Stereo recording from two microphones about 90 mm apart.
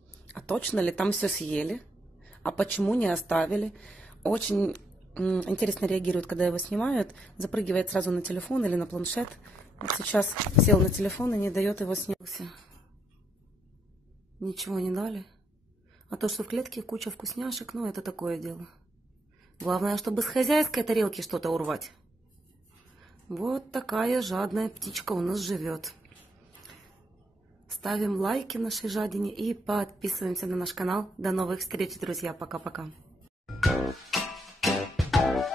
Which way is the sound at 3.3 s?
10° left (ahead or behind).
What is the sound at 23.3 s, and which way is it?
Speech, centre (ahead or behind).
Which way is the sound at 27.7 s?
Centre (ahead or behind).